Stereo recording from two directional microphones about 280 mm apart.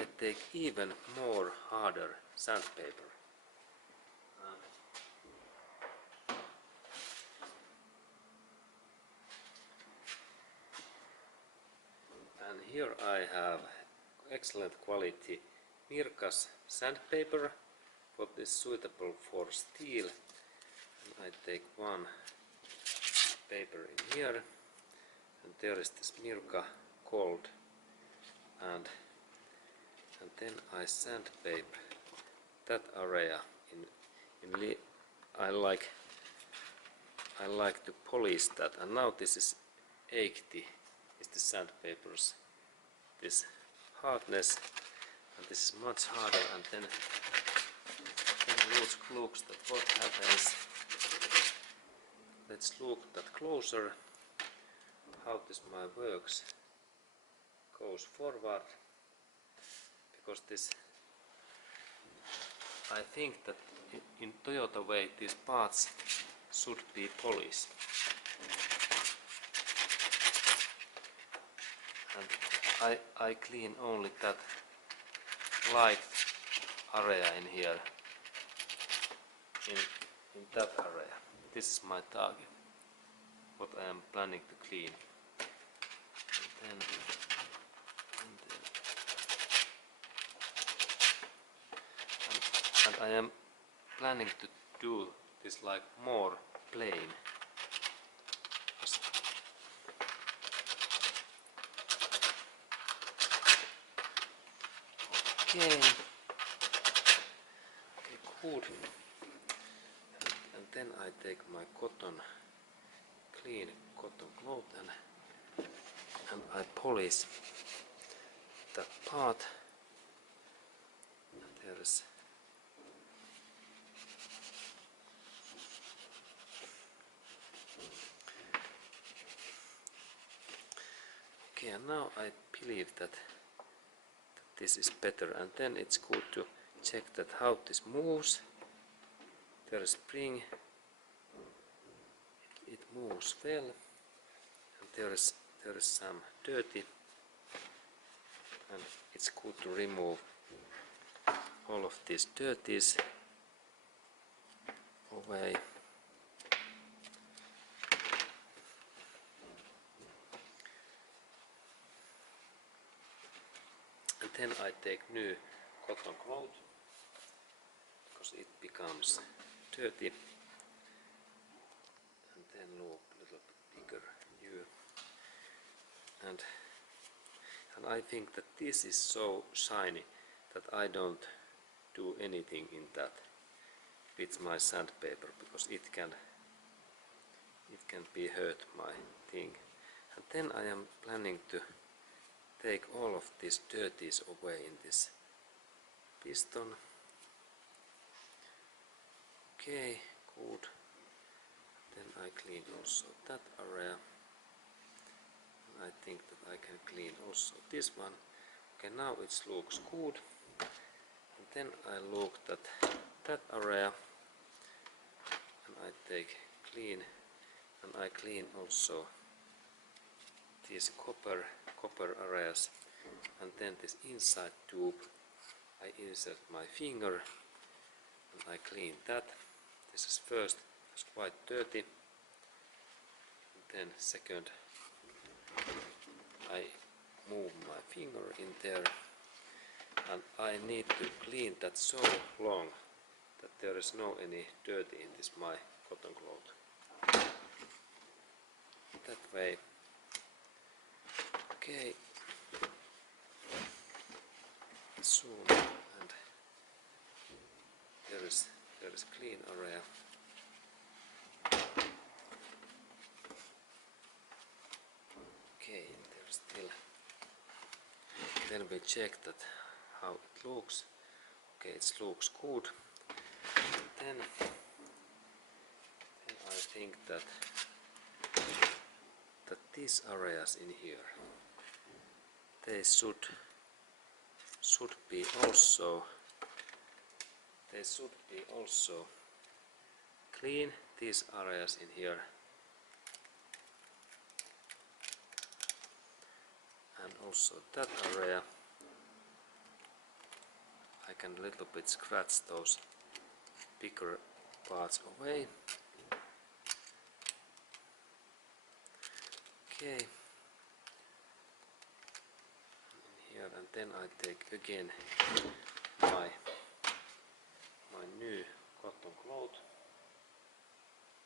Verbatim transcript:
I take even more harder sandpaper. And here I have excellent quality Mirkas sandpaper, what is suitable for steel. And I take one paper in here, and there is this Mirka Gold, and and then I sandpaper that area in in I like I like to polish that. And now this is eighty is the sandpaper's this hardness, and this is much harder. And then then looks looks that what happens. Let's look that closer how this my works goes forward, because this I think that in Toyota way these parts should be polished. And I, I clean only that light area in here, in, in that area. This is my target, what I am planning to clean. And then, and, then and, and I am planning to do this like more plain. Okay. Okay, good. And then I take my cotton, clean cotton cloth, and and I polish that part. And there is okay, and now I believe that, that this is better. And then it's good to check that how this moves. There is spring. It moves well, and there is there is some dirty, and it's good to remove all of these dirties away. And then I take new cotton cloth, because it becomes dirty. and then look a little bit bigger view. And and I think that this is so shiny that I don't do anything in that with my sandpaper, because it can it can be hurt my thing. And then I am planning to take all of these dirties away in this piston. Okay, good. Then I clean also that area. I think that I can clean also this one. Okay, now it looks good. And then I look at that area and I take clean, and I clean also these copper copper areas, and then this inside tube I insert my finger and I clean that. This is first, it's quite dirty, and then second I move my finger in there, and I need to clean that so long that there is no any dirty in this my cotton cloth. That way. Okay. Zoom, and there is there is clean area. Okay, there's still. Then we check that how it looks. Okay, it looks good. Then, then I think that that these areas in here, they should should be also they should be also clean, these areas in here, and also that area. I can a little bit scratch those bigger parts away. Okay, in here, and then I take again my my new cotton cloth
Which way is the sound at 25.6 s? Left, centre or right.
Centre.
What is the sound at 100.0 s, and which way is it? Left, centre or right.
Scissors, centre.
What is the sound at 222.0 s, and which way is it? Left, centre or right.
Speech, centre.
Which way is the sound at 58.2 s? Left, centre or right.
Left.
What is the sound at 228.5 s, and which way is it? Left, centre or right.
Speech, centre.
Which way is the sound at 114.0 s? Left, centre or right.
Left.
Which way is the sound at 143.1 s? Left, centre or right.
Centre.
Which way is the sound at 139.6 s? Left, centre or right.
Centre.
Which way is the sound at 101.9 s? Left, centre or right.
Centre.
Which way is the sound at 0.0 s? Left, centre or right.
Centre.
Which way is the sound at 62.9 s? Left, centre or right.
Centre.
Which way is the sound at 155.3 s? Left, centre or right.
Centre.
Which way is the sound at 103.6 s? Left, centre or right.
Centre.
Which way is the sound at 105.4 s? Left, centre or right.
Centre.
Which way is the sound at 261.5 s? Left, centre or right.
Centre.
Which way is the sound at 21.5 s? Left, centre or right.
Centre.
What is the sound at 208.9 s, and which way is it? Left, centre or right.
Speech, left.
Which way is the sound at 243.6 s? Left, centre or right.
Centre.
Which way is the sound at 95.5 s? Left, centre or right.
Centre.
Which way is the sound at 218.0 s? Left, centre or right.
Centre.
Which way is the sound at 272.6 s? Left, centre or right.
Centre.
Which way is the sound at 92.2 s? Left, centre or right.
Centre.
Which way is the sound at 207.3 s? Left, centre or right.
Centre.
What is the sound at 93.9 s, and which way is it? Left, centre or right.
Speech, centre.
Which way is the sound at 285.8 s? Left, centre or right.
Left.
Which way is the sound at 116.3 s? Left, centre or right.
Centre.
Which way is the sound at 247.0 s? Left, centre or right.
Centre.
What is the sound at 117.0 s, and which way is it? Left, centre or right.
Speech, centre.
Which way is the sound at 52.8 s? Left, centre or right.
Left.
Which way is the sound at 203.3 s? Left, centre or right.
Centre.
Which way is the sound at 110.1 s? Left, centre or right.
Centre.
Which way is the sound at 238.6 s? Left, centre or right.
Centre.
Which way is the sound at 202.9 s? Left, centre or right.
Centre.